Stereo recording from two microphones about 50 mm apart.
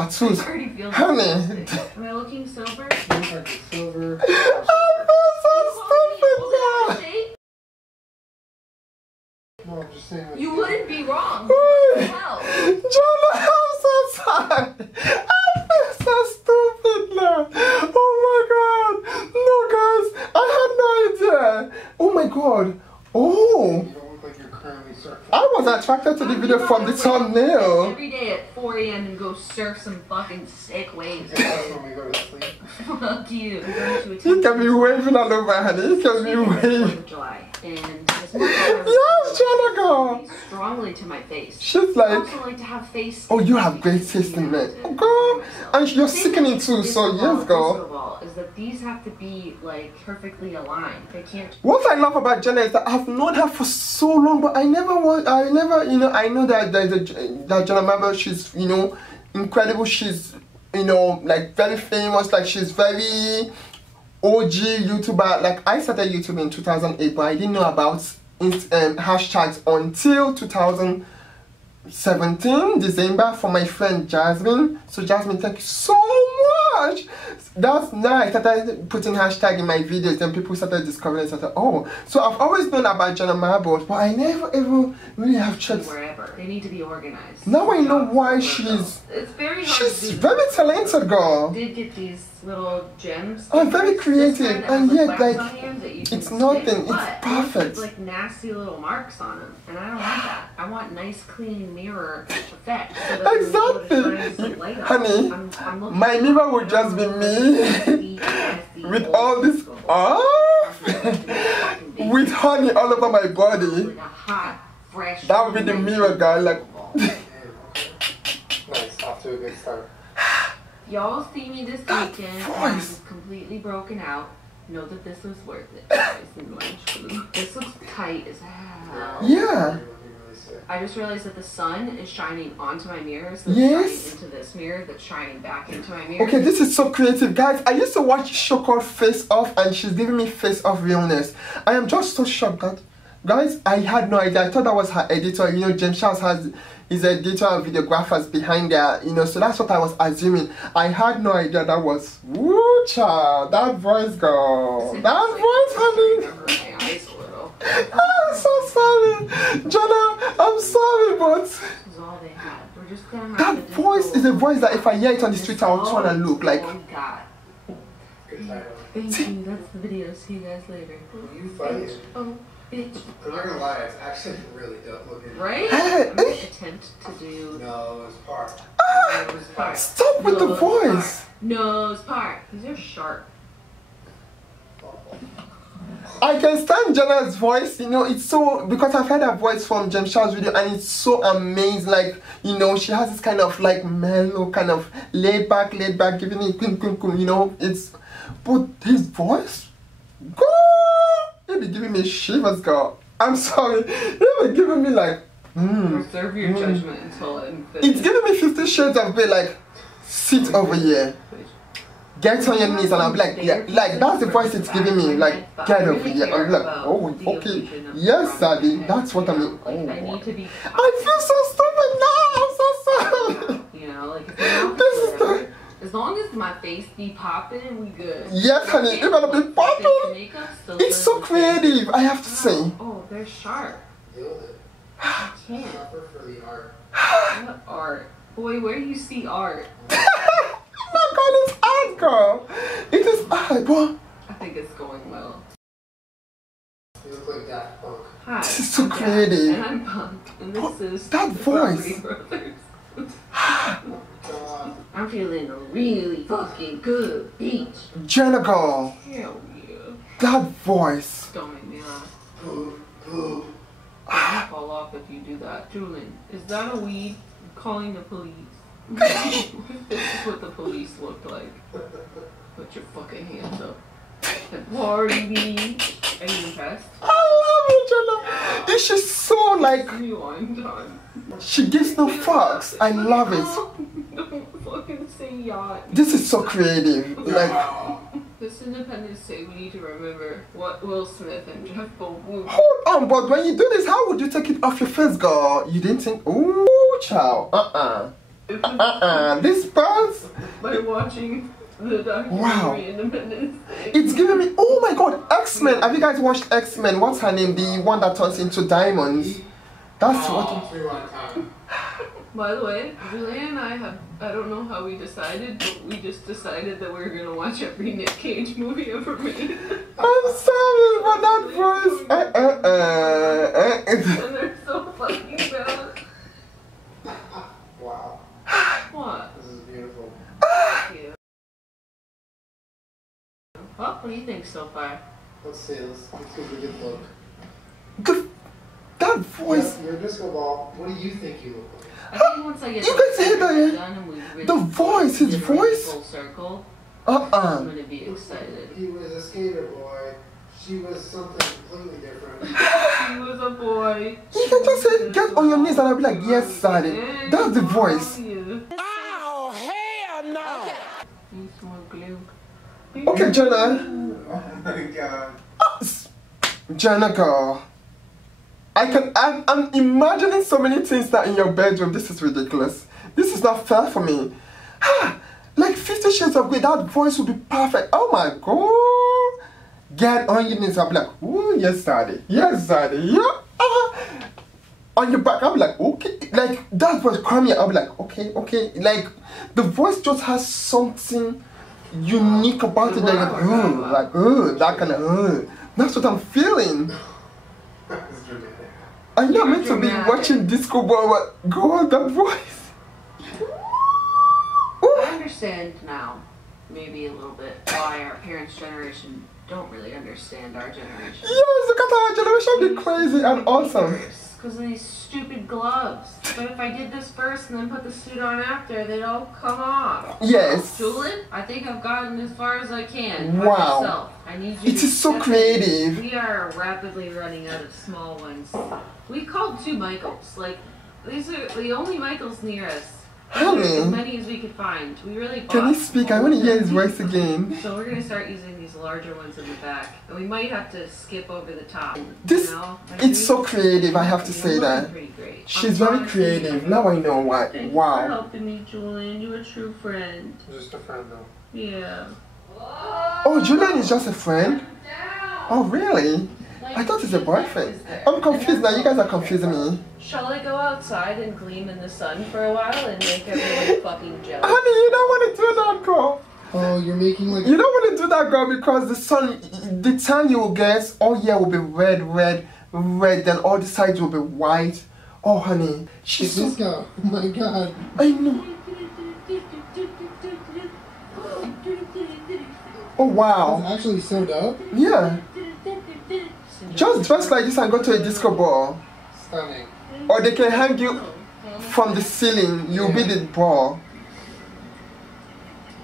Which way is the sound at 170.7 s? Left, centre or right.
Centre.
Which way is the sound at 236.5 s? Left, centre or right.
Centre.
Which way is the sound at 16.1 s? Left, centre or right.
Centre.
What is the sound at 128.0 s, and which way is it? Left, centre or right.
Speech, centre.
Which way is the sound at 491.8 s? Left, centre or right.
Centre.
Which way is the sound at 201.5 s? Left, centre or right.
Centre.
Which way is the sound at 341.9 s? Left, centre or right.
Centre.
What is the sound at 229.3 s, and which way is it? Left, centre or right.
A woman's voice, centre.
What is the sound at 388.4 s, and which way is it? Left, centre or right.
Speech, centre.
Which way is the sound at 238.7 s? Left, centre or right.
Centre.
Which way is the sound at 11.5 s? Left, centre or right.
Centre.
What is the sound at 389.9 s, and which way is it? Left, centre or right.
Speech, centre.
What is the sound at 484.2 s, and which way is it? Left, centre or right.
Speech, centre.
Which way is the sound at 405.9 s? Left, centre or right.
Centre.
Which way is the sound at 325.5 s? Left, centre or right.
Centre.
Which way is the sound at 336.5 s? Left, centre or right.
Centre.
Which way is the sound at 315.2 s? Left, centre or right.
Centre.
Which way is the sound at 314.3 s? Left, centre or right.
Centre.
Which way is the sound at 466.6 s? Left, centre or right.
Centre.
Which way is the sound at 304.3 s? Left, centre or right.
Centre.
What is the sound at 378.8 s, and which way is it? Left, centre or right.
Dog, centre.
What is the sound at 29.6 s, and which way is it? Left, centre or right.
Speech, centre.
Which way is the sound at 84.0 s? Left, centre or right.
Centre.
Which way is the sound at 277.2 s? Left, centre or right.
Centre.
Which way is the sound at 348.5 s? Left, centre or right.
Right.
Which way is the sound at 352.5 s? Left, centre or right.
Centre.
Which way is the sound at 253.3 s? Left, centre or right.
Centre.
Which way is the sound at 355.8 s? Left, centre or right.
Centre.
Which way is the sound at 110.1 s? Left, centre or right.
Centre.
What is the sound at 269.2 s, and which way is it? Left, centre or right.
Speech, centre.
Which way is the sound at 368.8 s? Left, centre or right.
Centre.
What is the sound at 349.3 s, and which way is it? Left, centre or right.
Speech, centre.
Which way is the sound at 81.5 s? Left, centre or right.
Centre.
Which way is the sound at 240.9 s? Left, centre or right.
Centre.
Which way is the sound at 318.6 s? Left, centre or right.
Centre.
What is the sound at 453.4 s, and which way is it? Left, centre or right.
Speech, centre.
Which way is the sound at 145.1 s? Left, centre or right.
Centre.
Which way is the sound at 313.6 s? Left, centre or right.
Centre.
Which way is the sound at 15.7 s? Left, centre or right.
Centre.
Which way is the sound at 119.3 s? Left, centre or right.
Centre.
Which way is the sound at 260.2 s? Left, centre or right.
Centre.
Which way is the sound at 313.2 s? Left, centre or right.
Centre.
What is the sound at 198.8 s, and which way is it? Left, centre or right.
Speech, centre.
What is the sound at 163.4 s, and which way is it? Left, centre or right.
Speech, centre.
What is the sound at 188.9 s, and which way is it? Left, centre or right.
Speech, centre.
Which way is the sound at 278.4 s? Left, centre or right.
Centre.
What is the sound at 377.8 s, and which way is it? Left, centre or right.
Speech, centre.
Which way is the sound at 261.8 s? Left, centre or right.
Right.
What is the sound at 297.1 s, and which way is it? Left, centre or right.
A woman's voice, centre.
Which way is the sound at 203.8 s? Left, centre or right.
Centre.